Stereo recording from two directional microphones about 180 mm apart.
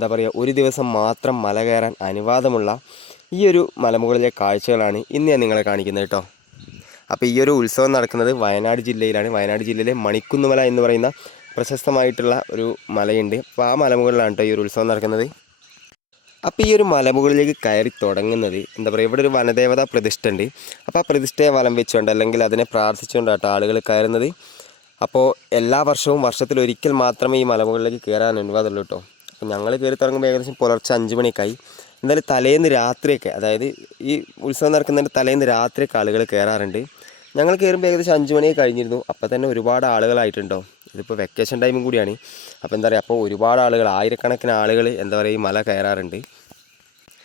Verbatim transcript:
എന്താ പറയുക ഒരു ദിവസം മാത്രം മല കയറാൻ അനുവാദമുള്ള ഈ ഒരു മലമുകളിലെ കാഴ്ചകളാണ് ഇന്ന് ഞാൻ നിങ്ങളെ കാണിക്കുന്നത് കേട്ടോ. അപ്പോൾ ഈ ഒരു ഉത്സവം നടക്കുന്നത് വയനാട് ജില്ലയിലാണ്. വയനാട് ജില്ലയിലെ മണിക്കുന്നുമല എന്ന് പറയുന്ന പ്രശസ്തമായിട്ടുള്ള ഒരു മലയുണ്ട്. അപ്പോൾ ആ മലമുകളിലാണ് കേട്ടോ ഈ ഒരു ഉത്സവം നടക്കുന്നത്. അപ്പോൾ ഈ ഒരു മലമുകളിലേക്ക് കയറി തുടങ്ങുന്നത് എന്താ പറയുക ഇവിടെ ഒരു വനദേവതാ പ്രതിഷ്ഠ ഉണ്ട്. അപ്പോൾ ആ പ്രതിഷ്ഠയെ വലം വെച്ചുകൊണ്ട് അല്ലെങ്കിൽ അതിനെ പ്രാർത്ഥിച്ചുകൊണ്ടാട്ടോ ആളുകൾ കയറുന്നത്. അപ്പോൾ എല്ലാ വർഷവും വർഷത്തിലൊരിക്കൽ മാത്രമേ ഈ മലമുകളിലേക്ക് കയറാൻ അനുവാദമുള്ളൂ കേട്ടോ. അപ്പോൾ ഞങ്ങൾ കയറി തുടങ്ങുമ്പോൾ ഏകദേശം പുലർച്ചെ അഞ്ച് മണിക്കായി. എന്തായാലും തലേന്ന് രാത്രിയൊക്കെ, അതായത് ഈ ഉത്സവം നടക്കുന്നതിൻ്റെ തലേന്ന് രാത്രിയൊക്കെ ആളുകൾ കയറാറുണ്ട്. ഞങ്ങൾ കയറുമ്പോൾ ഏകദേശം അഞ്ച് മണിയൊക്കെ കഴിഞ്ഞിരുന്നു. അപ്പോൾ തന്നെ ഒരുപാട് ആളുകളായിട്ടുണ്ടോ. ഇതിപ്പോൾ വെക്കേഷൻ ടൈമും കൂടിയാണ്. അപ്പോൾ എന്താ പറയുക അപ്പോൾ ഒരുപാട് ആളുകൾ, ആയിരക്കണക്കിന് ആളുകൾ എന്താ പറയുക ഈ മല കയറാറുണ്ട്.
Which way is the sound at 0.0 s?
35° left (ahead or behind).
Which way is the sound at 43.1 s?
25° left (ahead or behind).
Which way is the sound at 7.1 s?
20° left (ahead or behind).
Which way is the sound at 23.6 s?
30° left (ahead or behind).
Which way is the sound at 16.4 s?
30° left (ahead or behind).